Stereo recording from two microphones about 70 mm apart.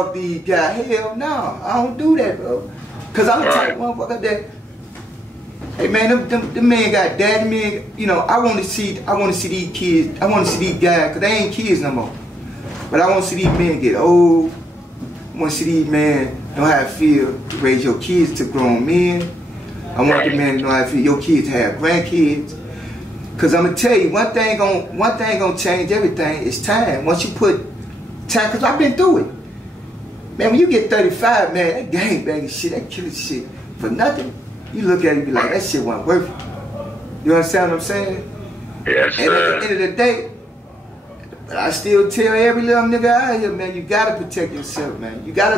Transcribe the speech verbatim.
These guys, hell no, I don't do that, bro. Cause I'm the type of motherfucker that, hey man, them, them, them man got daddy man. You know, I want to see, I want to see these kids. I want to see these guys, cause they ain't kids no more. But I want to see these men get old. I want to see these men know how it feel to raise your kids to grown men. I want the men to know how it feel your kids to have grandkids. Cause I'm gonna tell you one thing. Gonna one thing gonna change everything. It's time. Once you put time, cause I've been through it. Man, when you get thirty-five, man, that gangbanging shit, that killing shit for nothing. You look at it and be like, that shit wasn't worth it. You understand what I'm saying? Yes, sir. And at the end of the day, I still tell every little nigga out here, man, you gotta protect yourself, man. You gotta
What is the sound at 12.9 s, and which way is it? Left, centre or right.
A man's voice, centre.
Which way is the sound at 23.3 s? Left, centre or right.
Centre.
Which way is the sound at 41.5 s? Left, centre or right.
Centre.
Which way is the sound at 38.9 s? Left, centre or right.
Left.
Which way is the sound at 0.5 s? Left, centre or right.
Centre.